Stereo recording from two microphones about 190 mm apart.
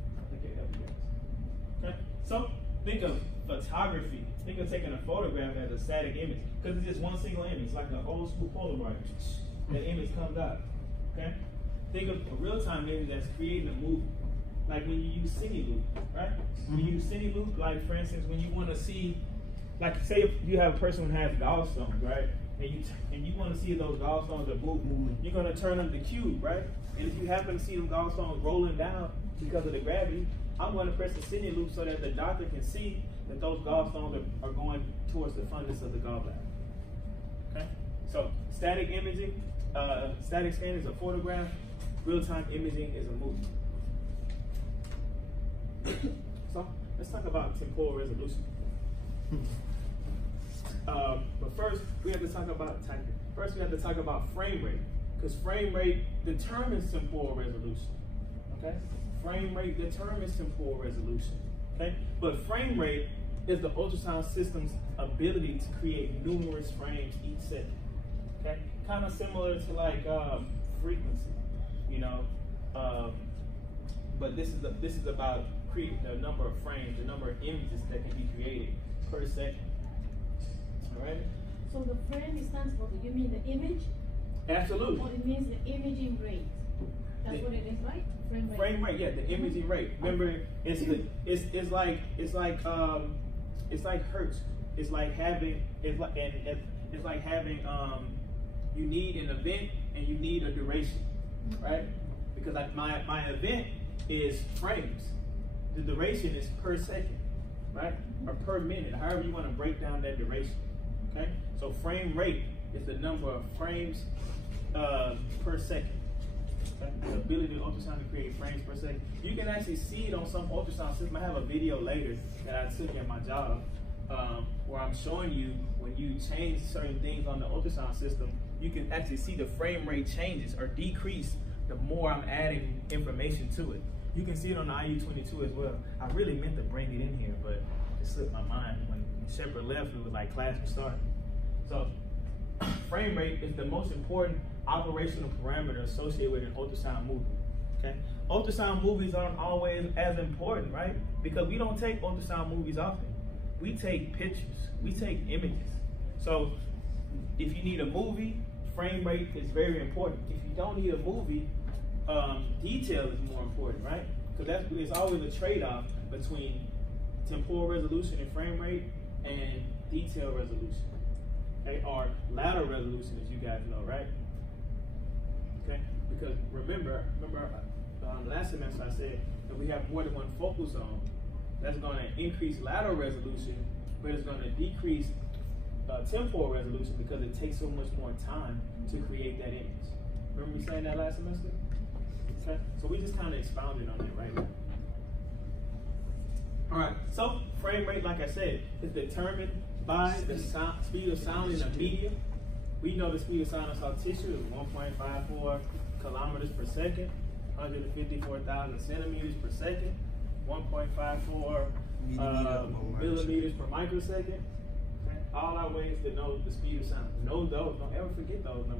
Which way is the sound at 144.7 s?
15° left (ahead or behind).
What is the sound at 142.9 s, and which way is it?
A man's voice, 15° left (ahead or behind).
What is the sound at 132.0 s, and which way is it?
A man's voice, 10° left (ahead or behind).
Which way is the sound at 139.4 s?
15° left (ahead or behind).